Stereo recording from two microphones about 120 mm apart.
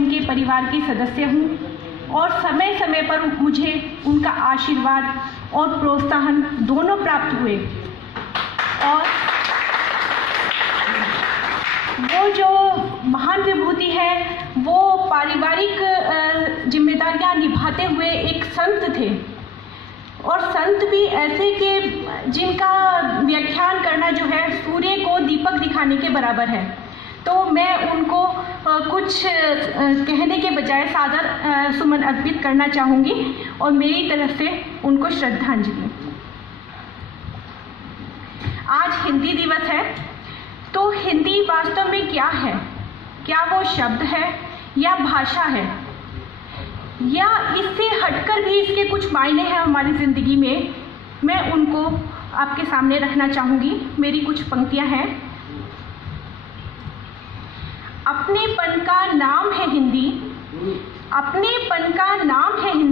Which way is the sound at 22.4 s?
30° right (ahead or behind).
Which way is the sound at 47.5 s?
25° right (ahead or behind).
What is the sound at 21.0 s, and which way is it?
Music, 30° right (ahead or behind).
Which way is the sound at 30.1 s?
30° right (ahead or behind).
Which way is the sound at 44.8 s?
25° right (ahead or behind).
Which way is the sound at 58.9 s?
25° right (ahead or behind).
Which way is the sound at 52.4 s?
25° right (ahead or behind).